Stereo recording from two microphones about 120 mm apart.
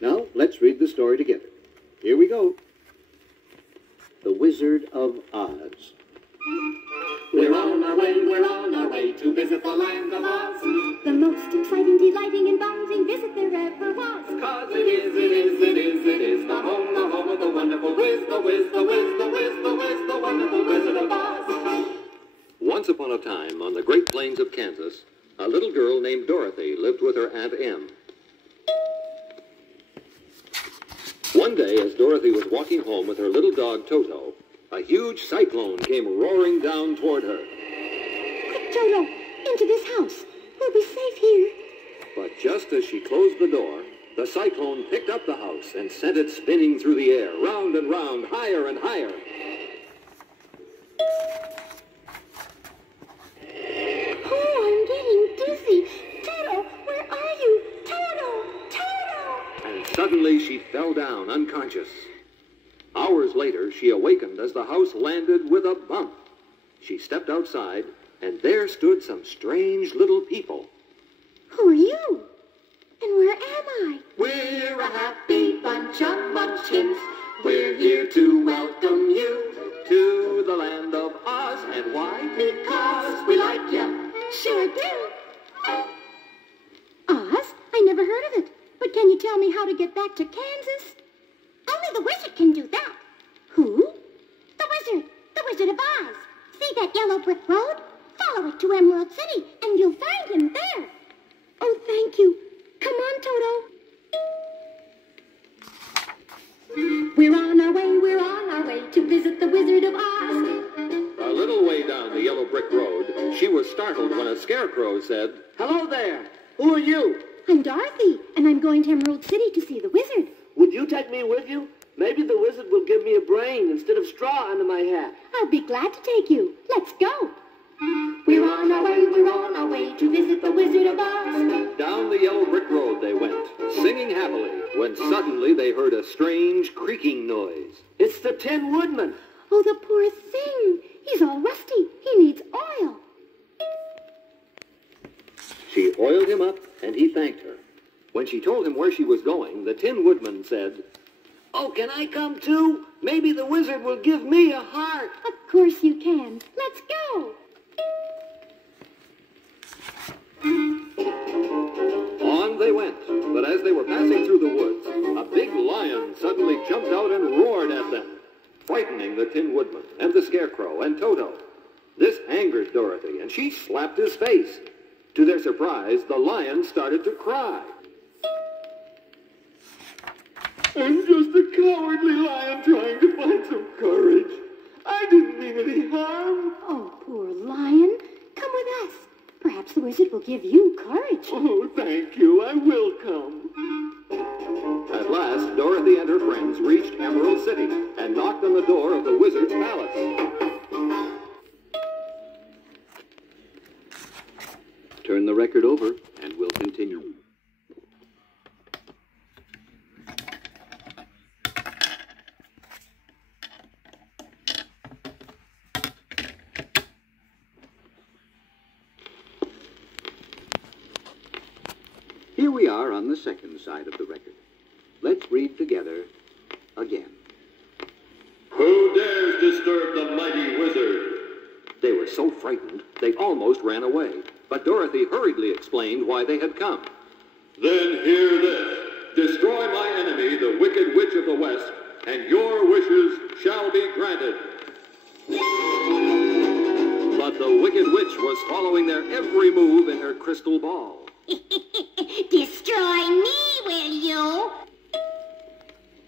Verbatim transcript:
Now, let's read the story together. Here we go. The Wizard of Oz. We're on our way, we're on our way to visit the land of Oz. The most exciting, delighting, and bounding visit there ever was. Cause it is, it is, it is, it is the home, the home of the wonderful Wiz, the Wiz, the Wiz, the Wiz, the Wiz, the wonderful Wizard of Oz. Once upon a time, on the Great Plains of Kansas, a little girl named Dorothy lived with her Aunt Em. One day, as Dorothy was walking home with her little dog Toto, a huge cyclone came roaring down toward her. Quick, Toto, into this house. We'll be safe here. But just as she closed the door, the cyclone picked up the house and sent it spinning through the air, round and round, higher and higher. Oh, I'm getting dizzy. Toto, where are you? Toto! Toto! And suddenly she fell down, unconscious. Hours later, she awakened as the house landed with a bump. She stepped outside, and there stood some strange little people. Who are you? And where am I? We're a happy bunch of munchkins. We're here to welcome you to the land of Oz. And why? Because we like you. Sure do. Oz? I never heard of it. But can you tell me how to get back to Kansas? Only the wizard can do that. Who? The wizard. The Wizard of Oz. See that yellow brick road? Follow it to Emerald City, and you'll find him there. Oh, thank you. Come on, Toto. We're on our way, we're on our way to visit the Wizard of Oz. A little way down the yellow brick road, she was startled when a scarecrow said, "Hello there. Who are you?" I'm Dorothy, and I'm going to Emerald City to see the wizard. Would you take me with you? Maybe the wizard will give me a brain instead of straw under my hat. I'll be glad to take you. Let's go. We're on our way, we're on our way to visit the Wizard of Oz. Down the yellow brick road they went, singing happily, when suddenly they heard a strange creaking noise. It's the Tin Woodman. Oh, the poor thing. He's all rusty. He needs oil. She oiled him up, and he thanked her. When she told him where she was going, the Tin Woodman said, "Oh, can I come too? Maybe the wizard will give me a heart." Of course you can. Let's go. On they went, but as they were passing through the woods, a big lion suddenly jumped out and roared at them, frightening the Tin Woodman and the Scarecrow and Toto. This angered Dorothy, and she slapped his face. To their surprise, the lion started to cry. "I'm just a cowardly lion trying to find some courage. I didn't mean any harm." Oh, poor lion. Come with us. Perhaps the wizard will give you courage. "Oh, thank you. I will come." At last, Dorothy and her friends reached Emerald City and knocked on the door of the wizard's palace. Turn the record over, and we'll continue. Here we are on the second side of the record. Let's read together again. Who dares disturb the mighty wizard? They were so frightened, they almost ran away. But Dorothy hurriedly explained why they had come. Then hear this. Destroy my enemy, the Wicked Witch of the West, and your wishes shall be granted. But the Wicked Witch was following their every move in her crystal ball. Destroy me, will you?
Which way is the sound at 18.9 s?
5° left (ahead or behind).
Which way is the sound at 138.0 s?
5° right (ahead or behind).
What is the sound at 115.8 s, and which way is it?
A man's voice, 30° left (ahead or behind).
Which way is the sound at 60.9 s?
20° left (ahead or behind).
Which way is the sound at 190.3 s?
10° right (ahead or behind).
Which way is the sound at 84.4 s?
30° left (ahead or behind).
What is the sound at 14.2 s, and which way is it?
Music, 15° right (ahead or behind).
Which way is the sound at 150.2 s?
15° right (ahead or behind).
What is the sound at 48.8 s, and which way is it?
Speech, 5° right (ahead or behind).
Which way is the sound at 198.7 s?
15° right (ahead or behind).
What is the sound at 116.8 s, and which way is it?
A man's voice, 25° left (ahead or behind).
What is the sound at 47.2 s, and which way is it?
Music, 5° left (ahead or behind).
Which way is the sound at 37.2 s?
5° right (ahead or behind).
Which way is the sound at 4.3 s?
Centre (ahead or behind).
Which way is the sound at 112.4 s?
15° right (ahead or behind).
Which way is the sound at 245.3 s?
30° left (ahead or behind).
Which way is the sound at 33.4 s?
20° right (ahead or behind).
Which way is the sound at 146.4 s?
10° right (ahead or behind).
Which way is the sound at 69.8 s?
25° left (ahead or behind).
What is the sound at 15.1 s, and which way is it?
Music, 30° right (ahead or behind).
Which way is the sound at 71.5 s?
25° left (ahead or behind).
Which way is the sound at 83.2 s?
30° left (ahead or behind).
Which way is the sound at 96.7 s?
35° left (ahead or behind).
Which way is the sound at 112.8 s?
30° left (ahead or behind).